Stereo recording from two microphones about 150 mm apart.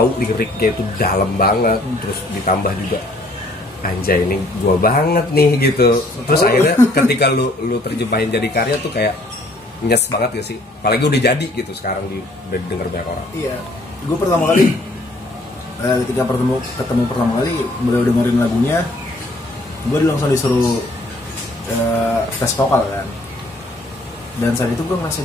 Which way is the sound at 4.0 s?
75° left (ahead or behind).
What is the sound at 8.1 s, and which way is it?
A man's voice, 90° left.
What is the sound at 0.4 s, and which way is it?
Speech, 85° left.